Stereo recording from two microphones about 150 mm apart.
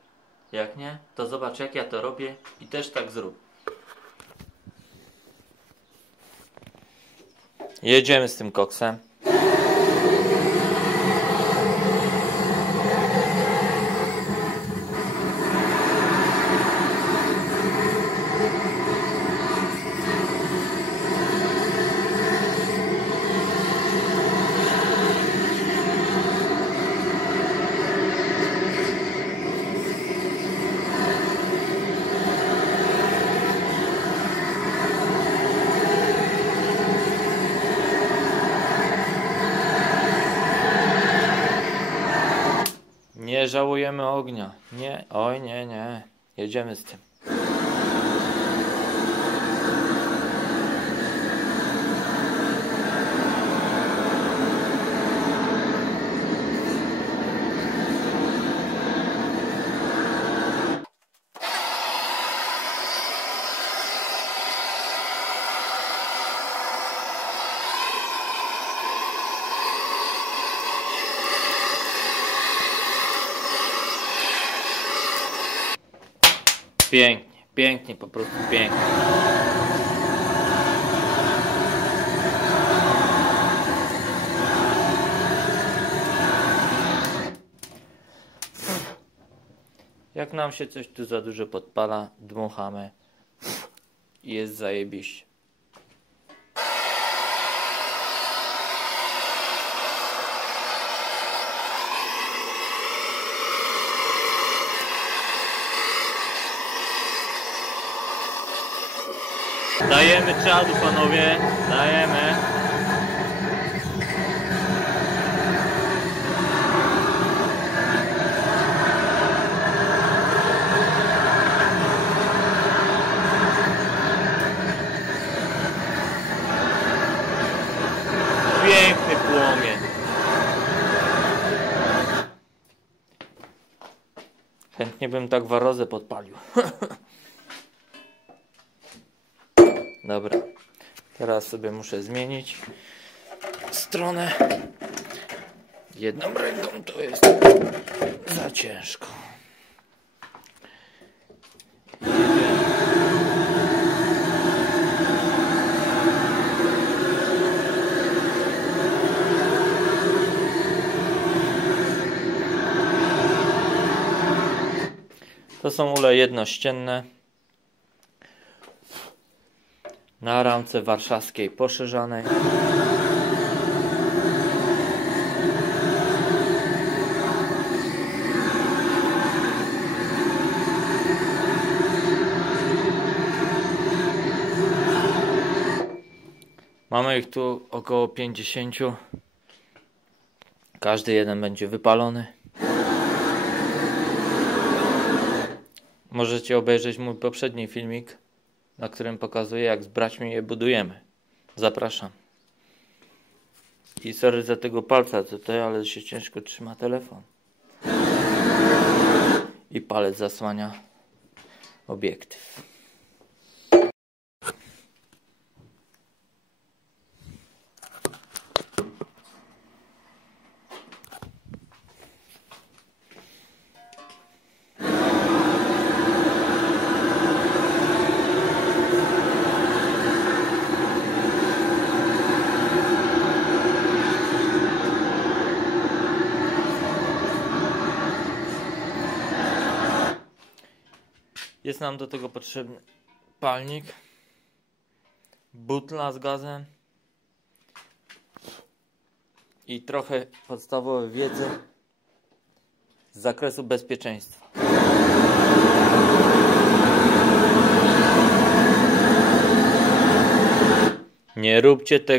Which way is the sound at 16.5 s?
10° left (ahead or behind).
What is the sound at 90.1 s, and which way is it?
Speech, 5° right (ahead or behind).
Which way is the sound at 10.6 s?
10° left (ahead or behind).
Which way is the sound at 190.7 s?
10° right (ahead or behind).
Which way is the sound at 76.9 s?
5° right (ahead or behind).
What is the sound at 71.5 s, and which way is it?
Vehicle, centre (ahead or behind).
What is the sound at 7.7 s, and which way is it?
Speech, centre (ahead or behind).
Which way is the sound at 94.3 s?
Centre (ahead or behind).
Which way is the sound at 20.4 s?
25° left (ahead or behind).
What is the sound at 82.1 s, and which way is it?
Vehicle, 25° left (ahead or behind).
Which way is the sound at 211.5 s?
10° left (ahead or behind).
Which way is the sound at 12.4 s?
30° left (ahead or behind).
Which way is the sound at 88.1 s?
15° left (ahead or behind).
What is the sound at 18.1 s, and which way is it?
Train, 20° left (ahead or behind).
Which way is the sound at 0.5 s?
5° left (ahead or behind).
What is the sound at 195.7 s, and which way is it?
A man's voice, centre (ahead or behind).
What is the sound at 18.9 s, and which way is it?
Vehicle, 20° left (ahead or behind).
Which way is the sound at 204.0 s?
10° right (ahead or behind).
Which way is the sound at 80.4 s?
30° left (ahead or behind).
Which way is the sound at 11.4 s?
25° left (ahead or behind).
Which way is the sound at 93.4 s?
25° right (ahead or behind).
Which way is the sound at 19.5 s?
5° left (ahead or behind).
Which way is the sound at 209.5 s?
10° right (ahead or behind).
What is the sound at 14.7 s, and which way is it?
Train, 25° left (ahead or behind).